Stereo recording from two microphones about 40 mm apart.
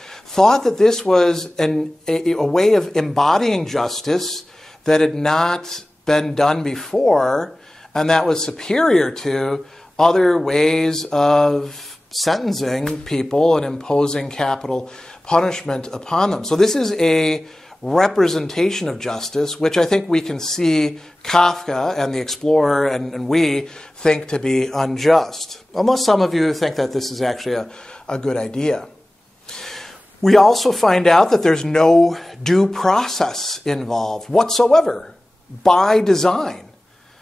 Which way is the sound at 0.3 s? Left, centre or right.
Centre.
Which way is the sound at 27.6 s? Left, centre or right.
Centre.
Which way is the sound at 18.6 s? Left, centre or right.
Centre.